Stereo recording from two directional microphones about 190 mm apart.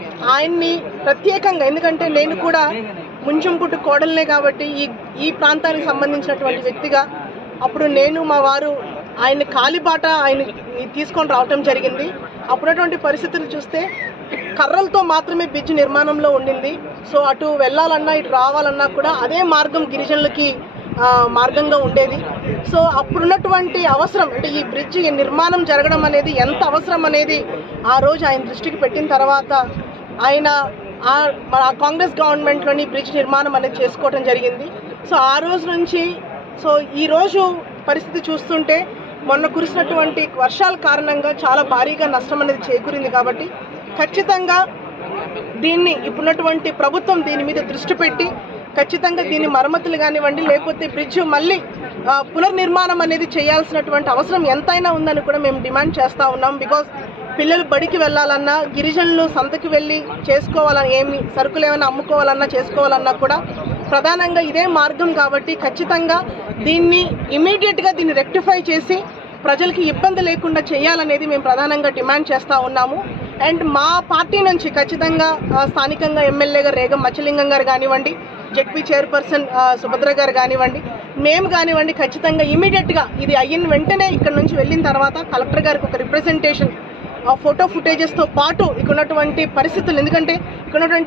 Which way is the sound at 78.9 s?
5° right (ahead or behind).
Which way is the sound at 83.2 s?
5° right (ahead or behind).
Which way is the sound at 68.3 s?
25° right (ahead or behind).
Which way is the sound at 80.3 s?
25° right (ahead or behind).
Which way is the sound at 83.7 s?
25° right (ahead or behind).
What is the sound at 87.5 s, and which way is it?
Speech, 5° right (ahead or behind).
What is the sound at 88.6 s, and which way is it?
A woman's voice, 25° right (ahead or behind).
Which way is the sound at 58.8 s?
25° right (ahead or behind).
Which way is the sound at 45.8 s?
30° right (ahead or behind).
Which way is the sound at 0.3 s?
25° right (ahead or behind).